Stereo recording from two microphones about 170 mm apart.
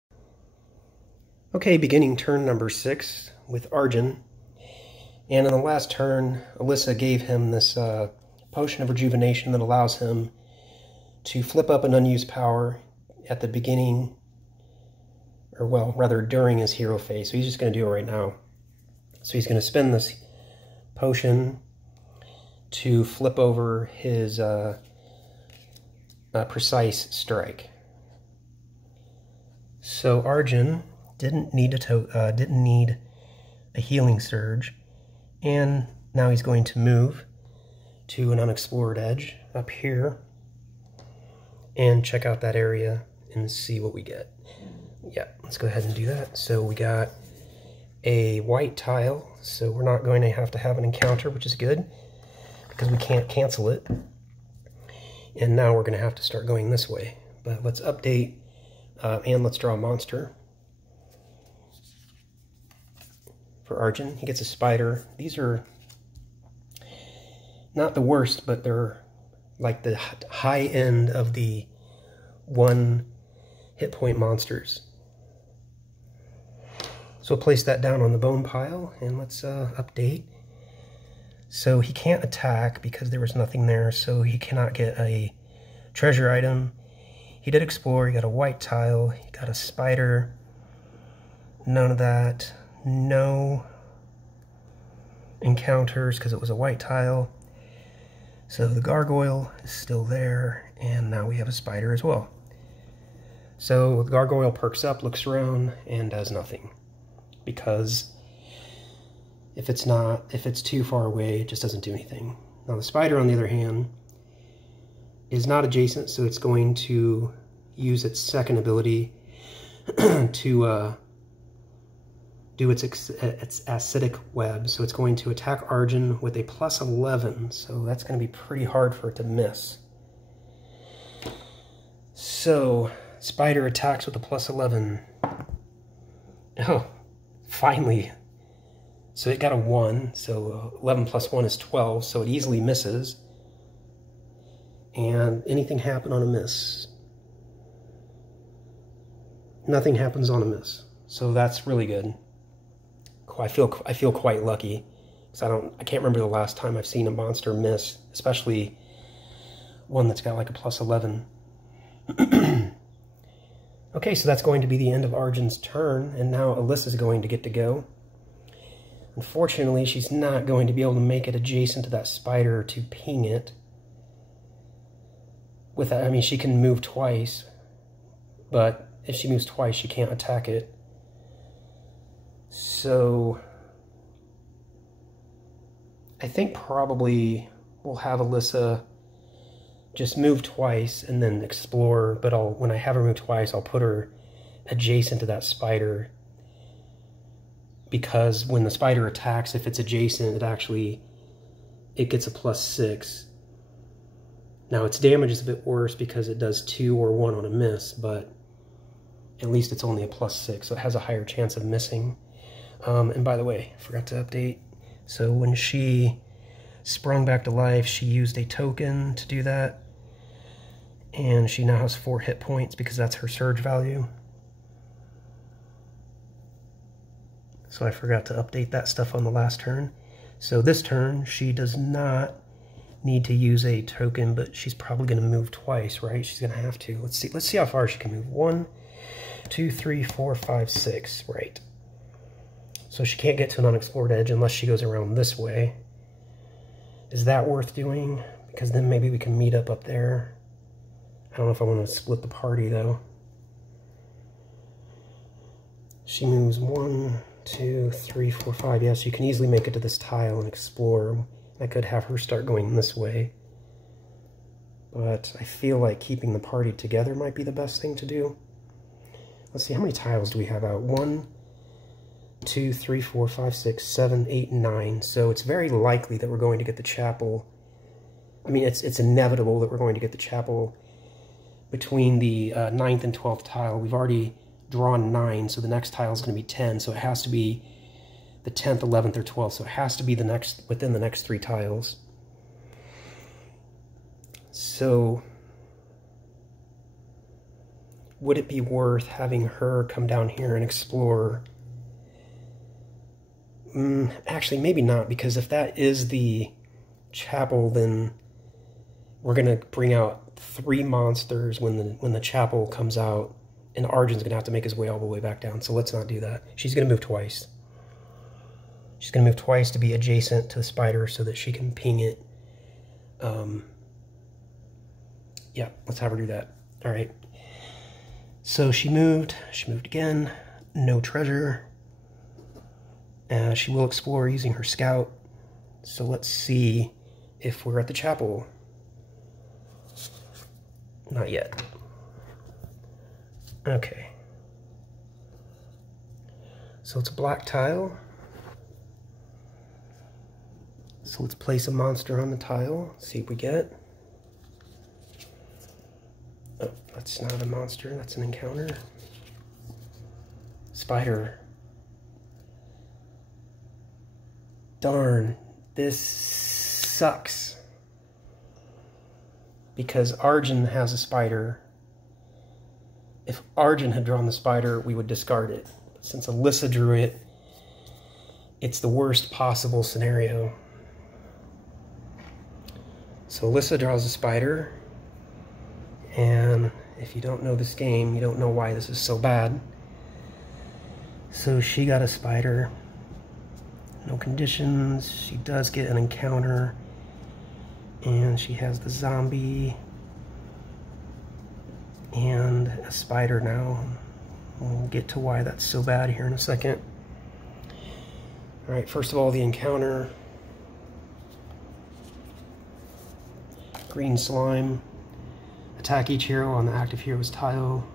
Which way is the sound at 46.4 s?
Centre (ahead or behind).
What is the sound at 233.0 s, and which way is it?
Speech, 10° left (ahead or behind).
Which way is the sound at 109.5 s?
Centre (ahead or behind).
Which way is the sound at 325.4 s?
5° left (ahead or behind).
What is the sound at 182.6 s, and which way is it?
Speech, 10° right (ahead or behind).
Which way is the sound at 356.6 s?
5° left (ahead or behind).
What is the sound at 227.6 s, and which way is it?
Speech, 5° left (ahead or behind).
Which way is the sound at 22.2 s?
5° right (ahead or behind).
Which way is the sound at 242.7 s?
10° left (ahead or behind).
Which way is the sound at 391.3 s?
10° left (ahead or behind).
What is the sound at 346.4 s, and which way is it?
Speech, 5° left (ahead or behind).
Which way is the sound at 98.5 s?
Centre (ahead or behind).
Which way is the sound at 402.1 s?
10° left (ahead or behind).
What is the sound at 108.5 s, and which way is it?
Snort, centre (ahead or behind).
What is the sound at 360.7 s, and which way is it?
Speech, 10° left (ahead or behind).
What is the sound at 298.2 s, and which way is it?
Speech, 5° right (ahead or behind).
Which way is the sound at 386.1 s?
Centre (ahead or behind).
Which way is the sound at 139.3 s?
5° left (ahead or behind).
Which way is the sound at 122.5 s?
Centre (ahead or behind).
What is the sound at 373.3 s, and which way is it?
Speech, centre (ahead or behind).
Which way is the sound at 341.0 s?
5° left (ahead or behind).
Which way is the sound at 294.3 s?
5° right (ahead or behind).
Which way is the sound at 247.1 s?
10° left (ahead or behind).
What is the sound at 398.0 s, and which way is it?
Speech, 10° left (ahead or behind).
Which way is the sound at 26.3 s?
Centre (ahead or behind).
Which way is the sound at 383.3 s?
Centre (ahead or behind).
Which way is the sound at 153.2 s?
Centre (ahead or behind).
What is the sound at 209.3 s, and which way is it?
Speech, centre (ahead or behind).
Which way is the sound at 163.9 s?
5° right (ahead or behind).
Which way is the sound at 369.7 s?
5° right (ahead or behind).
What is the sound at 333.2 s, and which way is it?
Speech, centre (ahead or behind).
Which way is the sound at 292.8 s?
5° right (ahead or behind).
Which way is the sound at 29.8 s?
5° right (ahead or behind).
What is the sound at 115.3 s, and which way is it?
Speech, centre (ahead or behind).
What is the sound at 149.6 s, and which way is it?
Speech, 5° right (ahead or behind).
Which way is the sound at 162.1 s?
5° right (ahead or behind).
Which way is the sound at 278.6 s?
15° left (ahead or behind).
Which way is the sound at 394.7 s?
10° left (ahead or behind).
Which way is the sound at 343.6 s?
5° left (ahead or behind).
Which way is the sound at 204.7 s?
5° right (ahead or behind).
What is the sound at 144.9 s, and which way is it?
Speech, centre (ahead or behind).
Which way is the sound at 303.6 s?
Centre (ahead or behind).